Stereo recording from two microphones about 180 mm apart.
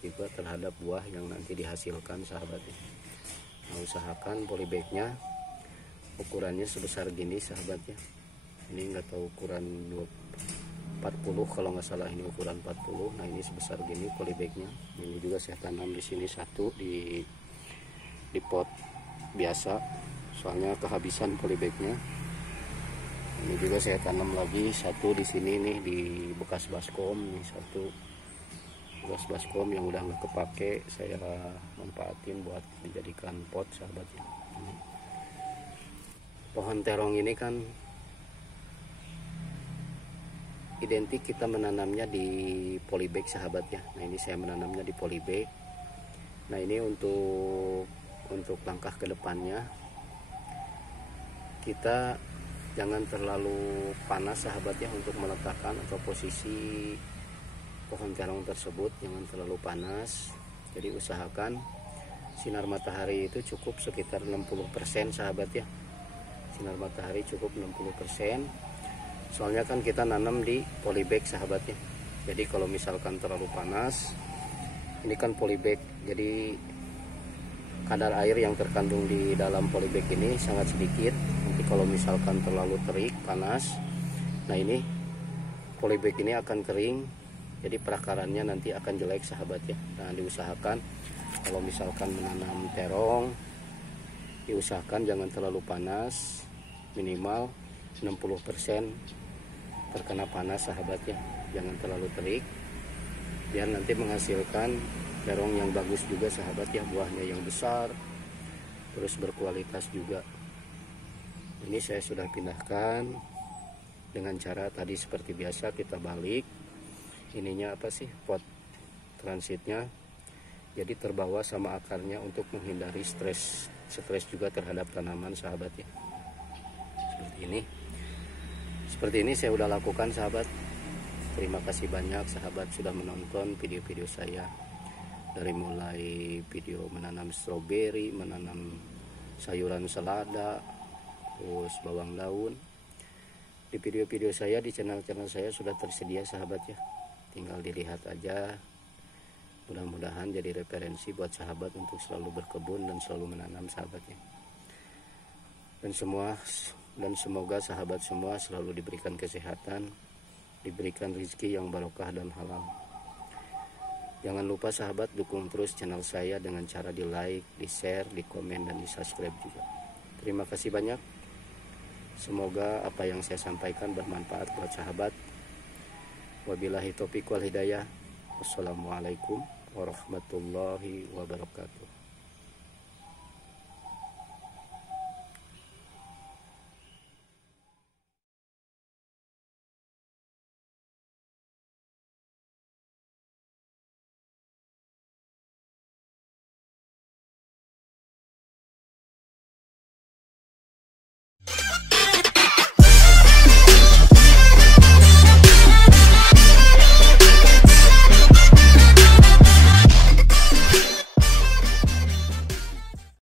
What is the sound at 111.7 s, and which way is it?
Speech, 15° left (ahead or behind).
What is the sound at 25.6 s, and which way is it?
Speech, 5° left (ahead or behind).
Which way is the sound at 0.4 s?
10° left (ahead or behind).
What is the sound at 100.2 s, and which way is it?
Speech, 5° left (ahead or behind).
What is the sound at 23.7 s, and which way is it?
Speech, 20° left (ahead or behind).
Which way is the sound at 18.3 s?
5° left (ahead or behind).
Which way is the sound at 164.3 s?
5° left (ahead or behind).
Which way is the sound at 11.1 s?
5° left (ahead or behind).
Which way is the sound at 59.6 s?
5° left (ahead or behind).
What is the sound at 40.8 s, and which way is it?
Speech, 15° left (ahead or behind).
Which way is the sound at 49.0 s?
10° left (ahead or behind).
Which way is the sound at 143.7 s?
5° left (ahead or behind).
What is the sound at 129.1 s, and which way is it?
Speech, 15° left (ahead or behind).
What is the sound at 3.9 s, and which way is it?
Speech, 5° left (ahead or behind).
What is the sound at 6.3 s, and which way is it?
Speech, 5° left (ahead or behind).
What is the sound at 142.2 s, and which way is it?
Speech, 10° left (ahead or behind).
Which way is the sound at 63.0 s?
10° left (ahead or behind).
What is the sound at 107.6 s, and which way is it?
Speech, 15° left (ahead or behind).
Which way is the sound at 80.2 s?
15° left (ahead or behind).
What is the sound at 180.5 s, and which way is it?
Speech, 5° left (ahead or behind).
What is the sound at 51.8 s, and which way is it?
Speech, 15° left (ahead or behind).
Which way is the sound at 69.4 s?
10° left (ahead or behind).